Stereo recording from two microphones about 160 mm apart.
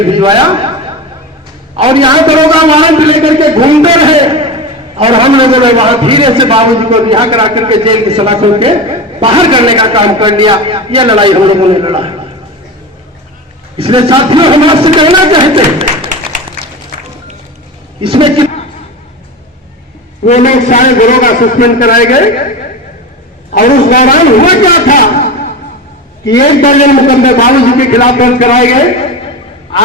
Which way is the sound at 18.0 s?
35° right (ahead or behind).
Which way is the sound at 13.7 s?
35° right (ahead or behind).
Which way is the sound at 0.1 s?
30° right (ahead or behind).